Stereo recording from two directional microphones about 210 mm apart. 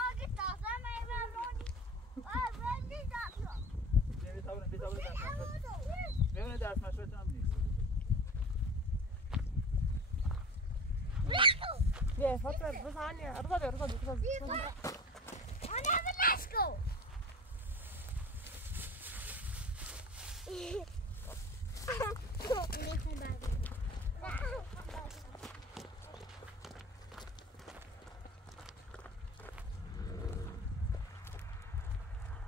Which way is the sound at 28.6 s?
5° left (ahead or behind).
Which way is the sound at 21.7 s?
15° left (ahead or behind).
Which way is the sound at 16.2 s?
45° left (ahead or behind).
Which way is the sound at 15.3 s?
35° left (ahead or behind).